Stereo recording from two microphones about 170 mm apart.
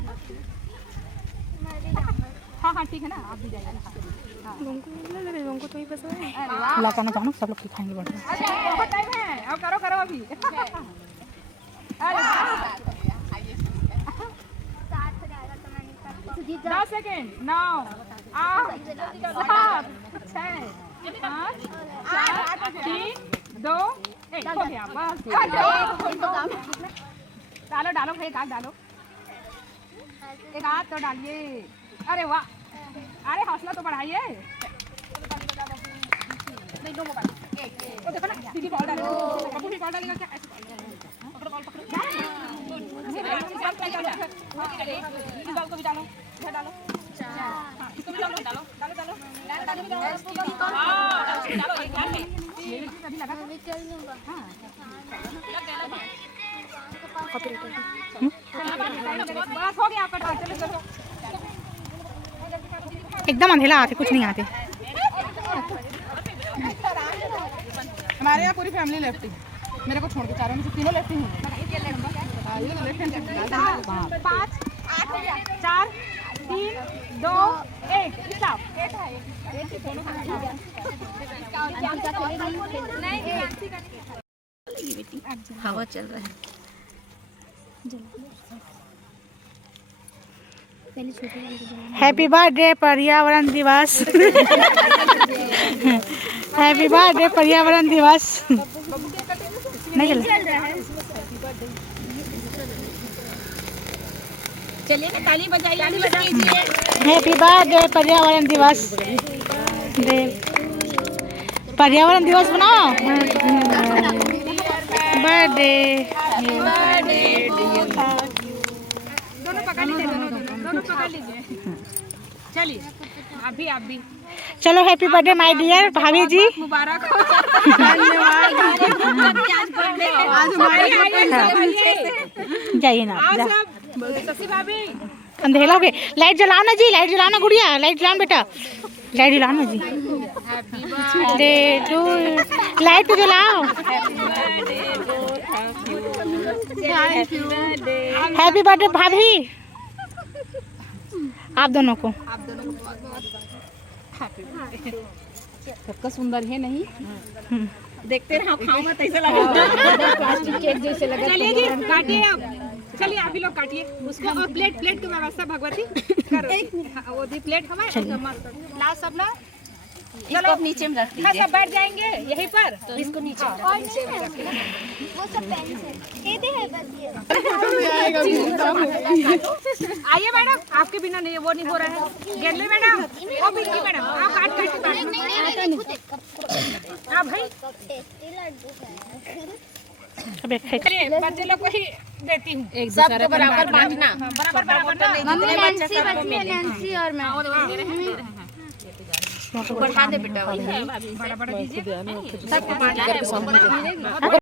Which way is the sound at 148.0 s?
10° right (ahead or behind).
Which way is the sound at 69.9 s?
40° right (ahead or behind).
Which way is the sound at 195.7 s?
60° right (ahead or behind).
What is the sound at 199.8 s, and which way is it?
Speech, 45° right (ahead or behind).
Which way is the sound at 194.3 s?
40° right (ahead or behind).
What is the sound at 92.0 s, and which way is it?
Speech, 10° right (ahead or behind).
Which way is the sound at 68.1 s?
85° right.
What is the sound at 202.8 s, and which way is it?
Speech, 45° right (ahead or behind).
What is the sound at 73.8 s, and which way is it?
Speech, 35° left (ahead or behind).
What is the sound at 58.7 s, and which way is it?
Chatter, 35° right (ahead or behind).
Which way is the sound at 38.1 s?
35° right (ahead or behind).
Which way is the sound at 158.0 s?
45° right (ahead or behind).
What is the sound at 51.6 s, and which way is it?
Chatter, 35° right (ahead or behind).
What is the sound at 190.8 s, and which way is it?
Speech, 40° right (ahead or behind).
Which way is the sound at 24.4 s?
Centre (ahead or behind).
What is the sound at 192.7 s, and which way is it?
A woman's voice, 65° right (ahead or behind).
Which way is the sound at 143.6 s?
35° right (ahead or behind).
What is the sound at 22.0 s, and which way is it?
A child's voice, 15° right (ahead or behind).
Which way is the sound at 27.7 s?
10° left (ahead or behind).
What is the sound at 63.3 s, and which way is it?
Speech, 5° right (ahead or behind).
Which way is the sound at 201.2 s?
35° right (ahead or behind).